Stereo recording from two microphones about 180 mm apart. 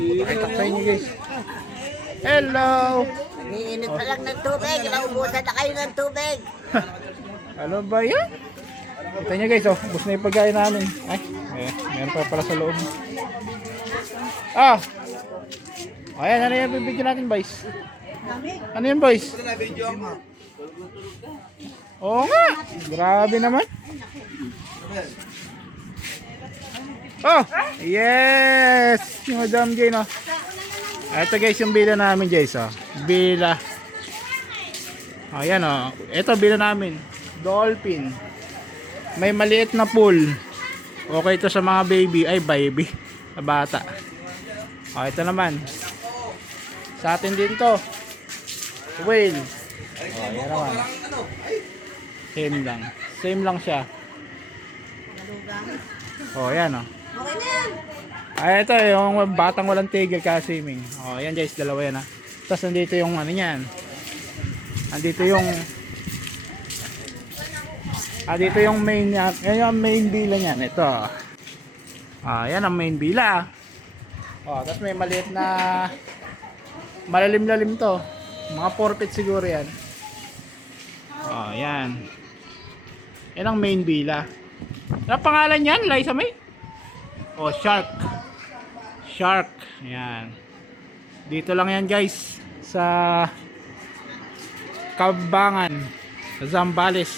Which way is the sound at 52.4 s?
Centre (ahead or behind).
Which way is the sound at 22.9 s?
20° right (ahead or behind).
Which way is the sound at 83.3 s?
5° left (ahead or behind).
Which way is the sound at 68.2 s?
10° right (ahead or behind).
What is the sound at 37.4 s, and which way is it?
Speech, 10° left (ahead or behind).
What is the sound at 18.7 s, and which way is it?
Speech, centre (ahead or behind).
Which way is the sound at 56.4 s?
10° right (ahead or behind).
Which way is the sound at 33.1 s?
5° right (ahead or behind).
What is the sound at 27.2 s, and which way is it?
Speech, 5° right (ahead or behind).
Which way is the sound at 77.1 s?
Centre (ahead or behind).